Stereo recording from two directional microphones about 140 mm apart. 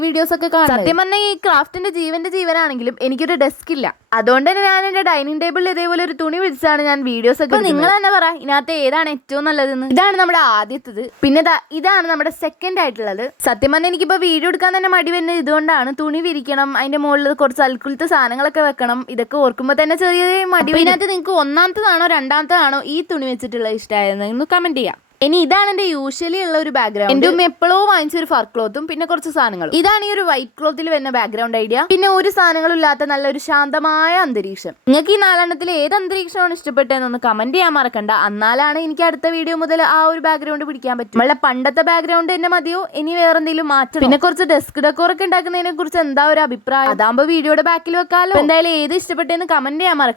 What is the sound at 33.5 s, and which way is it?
Speech, 20° left (ahead or behind).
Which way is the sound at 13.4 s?
30° left (ahead or behind).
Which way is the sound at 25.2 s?
15° left (ahead or behind).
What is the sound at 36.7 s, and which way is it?
A woman's voice, 35° left (ahead or behind).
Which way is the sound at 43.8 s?
30° left (ahead or behind).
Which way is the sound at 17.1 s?
15° left (ahead or behind).